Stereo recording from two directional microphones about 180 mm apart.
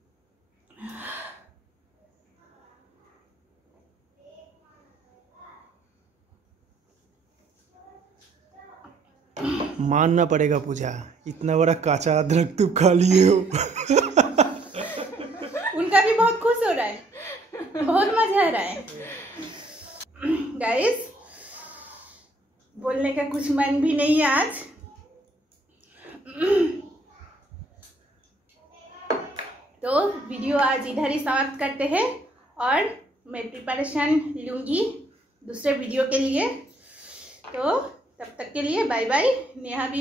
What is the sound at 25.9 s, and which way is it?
Gasp, 5° right (ahead or behind).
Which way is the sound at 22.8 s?
5° right (ahead or behind).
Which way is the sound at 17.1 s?
15° left (ahead or behind).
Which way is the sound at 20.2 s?
10° right (ahead or behind).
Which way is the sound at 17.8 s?
10° right (ahead or behind).